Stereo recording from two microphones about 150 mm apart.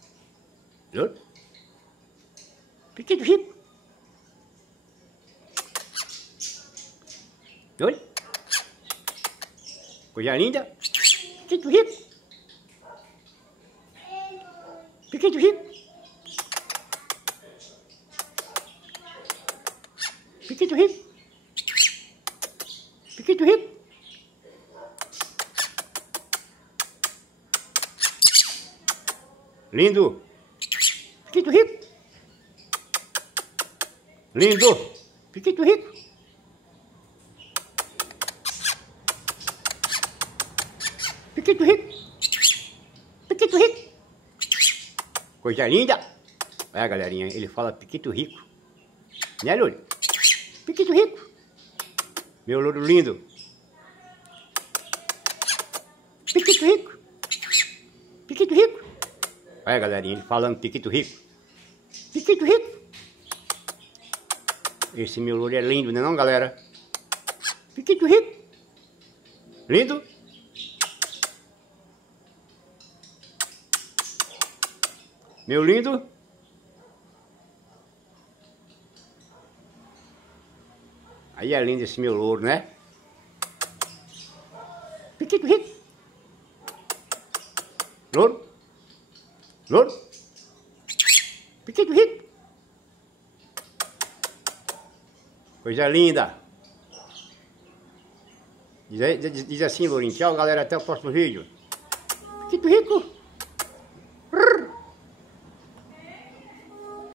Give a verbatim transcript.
Good. Pick it, hip. Good. Kuya Anita. Pick it, hip. Pick it, hip. Pick it, hip. Pick it, hip. Lindo. Pick it, hip. Lindo. Pick it, hip. Pick it, hip. Pick it, hip. Coisa linda. Olha, galerinha, ele fala piquito rico. Né, Lúlio? Piquito rico. Meu louro lindo. Piquito rico. Piquito rico. Olha, galerinha, ele falando piquito rico. Piquito rico. Esse meu louro é lindo, né não, galera? Piquito rico. Lindo. Meu lindo. Aí é lindo esse meu louro, né? Piquito rico. Louro. Louro. Piquito rico. Coisa linda. Diz, diz, diz assim, lourinho. Tchau, galera. Até o próximo vídeo. Piquito rico.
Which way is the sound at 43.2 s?
20° right (ahead or behind).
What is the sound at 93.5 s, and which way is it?
Tick-tock, 20° right (ahead or behind).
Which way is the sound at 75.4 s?
20° right (ahead or behind).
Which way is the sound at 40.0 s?
15° right (ahead or behind).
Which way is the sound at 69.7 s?
20° right (ahead or behind).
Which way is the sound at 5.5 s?
5° right (ahead or behind).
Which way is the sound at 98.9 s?
20° right (ahead or behind).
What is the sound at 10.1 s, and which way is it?
Speech, 15° right (ahead or behind).